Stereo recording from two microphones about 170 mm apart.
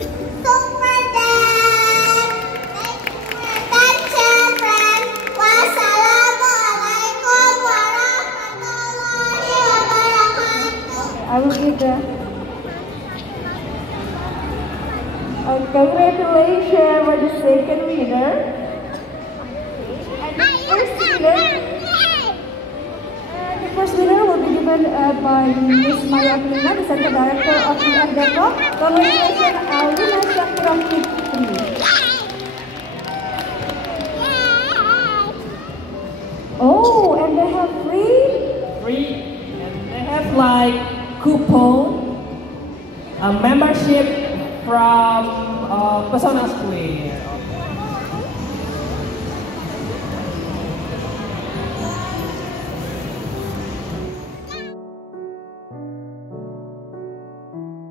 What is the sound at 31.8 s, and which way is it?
Music, 60° left (ahead or behind).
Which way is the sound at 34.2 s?
70° left (ahead or behind).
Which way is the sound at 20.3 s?
65° left (ahead or behind).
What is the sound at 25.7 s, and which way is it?
A child's voice, 65° left (ahead or behind).